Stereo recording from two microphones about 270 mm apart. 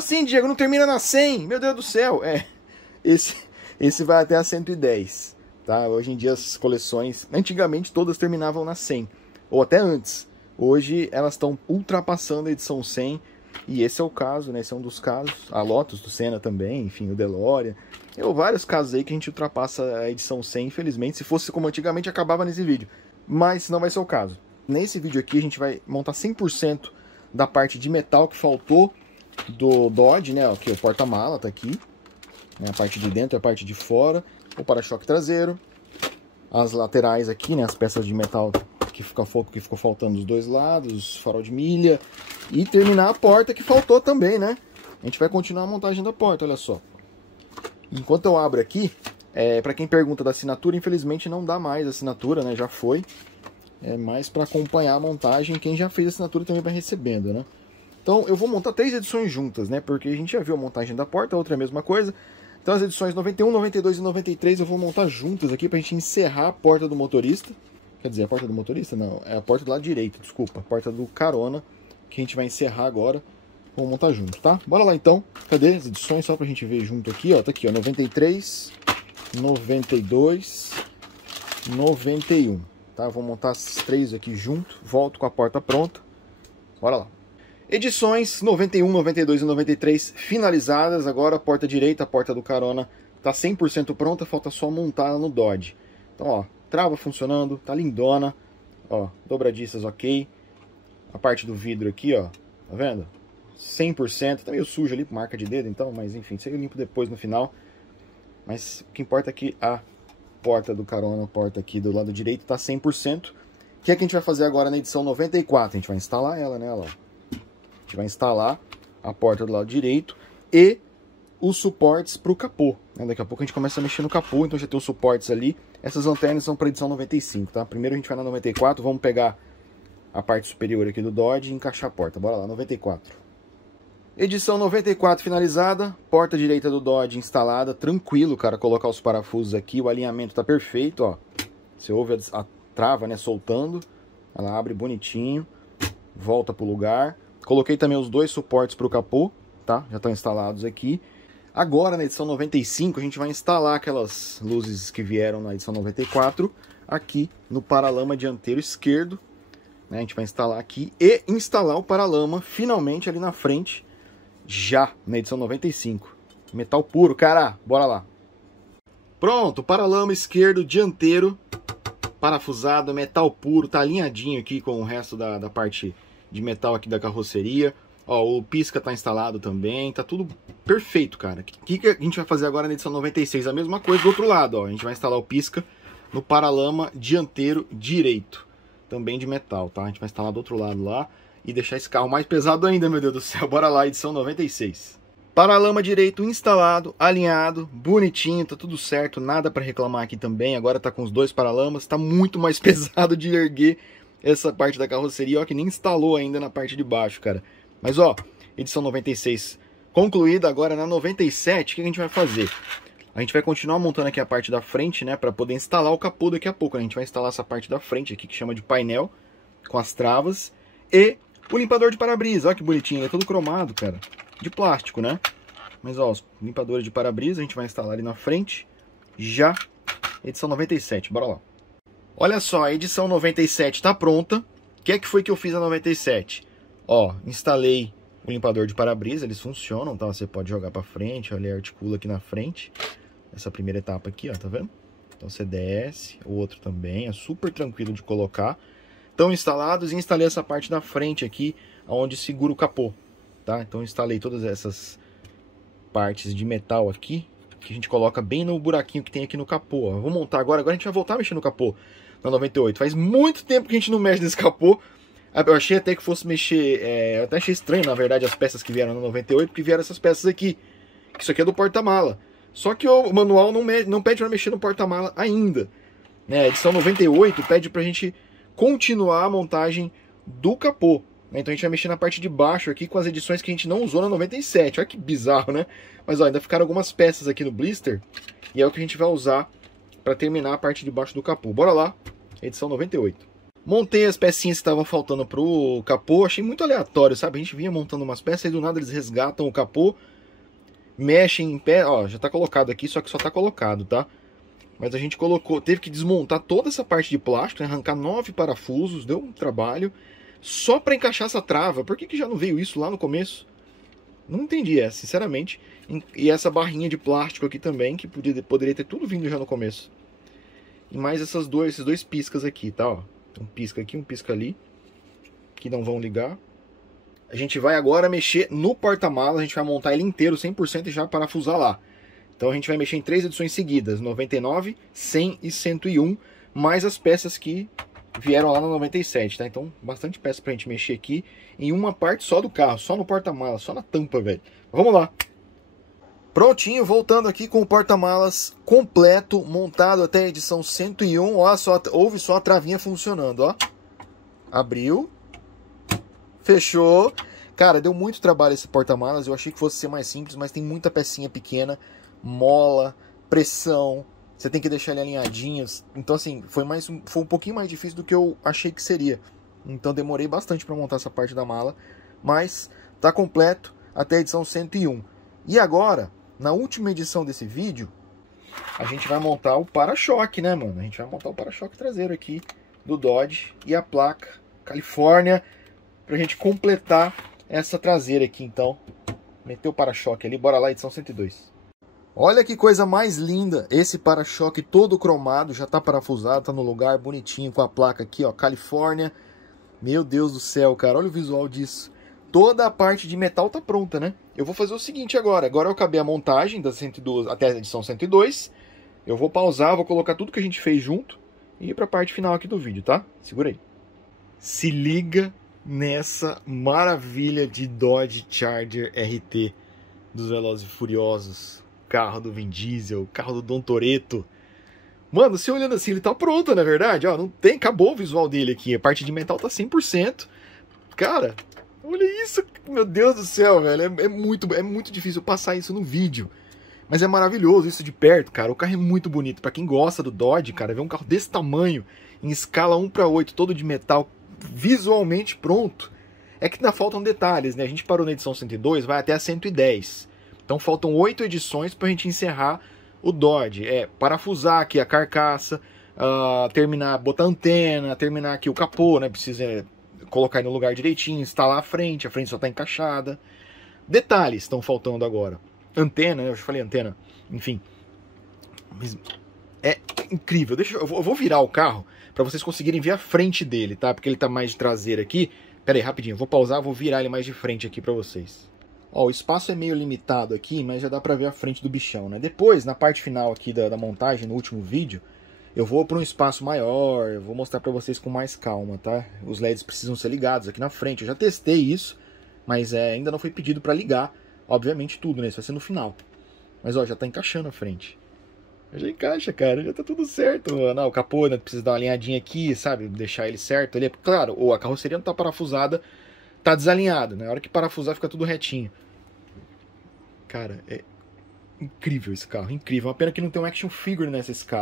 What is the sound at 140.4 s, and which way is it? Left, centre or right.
Speech, centre.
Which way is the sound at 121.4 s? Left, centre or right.
Centre.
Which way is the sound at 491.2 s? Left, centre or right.
Centre.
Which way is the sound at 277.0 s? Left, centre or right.
Centre.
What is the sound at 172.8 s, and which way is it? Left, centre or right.
Speech, centre.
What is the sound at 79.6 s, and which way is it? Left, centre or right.
Speech, left.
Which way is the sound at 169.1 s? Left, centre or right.
Centre.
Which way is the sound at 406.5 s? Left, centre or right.
Right.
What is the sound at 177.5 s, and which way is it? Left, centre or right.
Speech, centre.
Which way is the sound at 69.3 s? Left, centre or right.
Left.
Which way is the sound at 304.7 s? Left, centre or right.
Centre.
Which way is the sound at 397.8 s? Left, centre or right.
Centre.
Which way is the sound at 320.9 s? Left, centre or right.
Centre.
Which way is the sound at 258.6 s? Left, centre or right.
Centre.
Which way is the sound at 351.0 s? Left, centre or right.
Centre.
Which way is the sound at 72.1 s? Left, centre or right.
Left.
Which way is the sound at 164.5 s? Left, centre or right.
Centre.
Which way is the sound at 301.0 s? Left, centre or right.
Centre.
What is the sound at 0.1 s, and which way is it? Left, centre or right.
Speech, centre.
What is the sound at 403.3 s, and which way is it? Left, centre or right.
Speech, centre.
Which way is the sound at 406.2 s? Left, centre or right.
Centre.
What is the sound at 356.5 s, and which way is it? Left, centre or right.
Speech, centre.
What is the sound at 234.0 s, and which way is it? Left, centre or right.
Speech, centre.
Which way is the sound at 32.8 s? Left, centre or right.
Left.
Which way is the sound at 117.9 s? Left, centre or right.
Centre.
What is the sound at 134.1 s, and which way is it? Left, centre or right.
Speech, centre.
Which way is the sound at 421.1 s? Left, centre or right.
Centre.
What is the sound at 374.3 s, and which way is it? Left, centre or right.
Speech, centre.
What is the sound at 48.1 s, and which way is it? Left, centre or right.
Speech, centre.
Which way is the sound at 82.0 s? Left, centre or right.
Left.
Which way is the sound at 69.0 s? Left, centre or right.
Left.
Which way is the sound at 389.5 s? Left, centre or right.
Centre.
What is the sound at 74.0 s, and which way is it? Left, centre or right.
Speech, left.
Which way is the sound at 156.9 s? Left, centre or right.
Centre.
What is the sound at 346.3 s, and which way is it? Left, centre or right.
Speech, centre.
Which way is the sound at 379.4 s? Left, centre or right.
Centre.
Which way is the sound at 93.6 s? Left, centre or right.
Centre.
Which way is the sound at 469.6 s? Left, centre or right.
Centre.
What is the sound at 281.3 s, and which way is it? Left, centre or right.
Speech, centre.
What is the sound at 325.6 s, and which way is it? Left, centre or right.
Speech, centre.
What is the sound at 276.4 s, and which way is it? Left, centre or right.
Speech, left.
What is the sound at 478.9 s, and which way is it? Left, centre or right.
Speech, centre.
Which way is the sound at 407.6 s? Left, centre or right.
Centre.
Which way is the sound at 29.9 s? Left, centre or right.
Left.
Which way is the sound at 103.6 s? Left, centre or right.
Centre.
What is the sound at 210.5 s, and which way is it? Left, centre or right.
Speech, centre.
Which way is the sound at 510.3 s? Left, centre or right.
Centre.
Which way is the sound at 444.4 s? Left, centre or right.
Centre.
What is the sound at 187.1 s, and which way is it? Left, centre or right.
Speech, centre.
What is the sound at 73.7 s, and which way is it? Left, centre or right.
Speech, left.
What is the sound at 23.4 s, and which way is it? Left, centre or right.
Speech, centre.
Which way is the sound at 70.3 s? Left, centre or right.
Centre.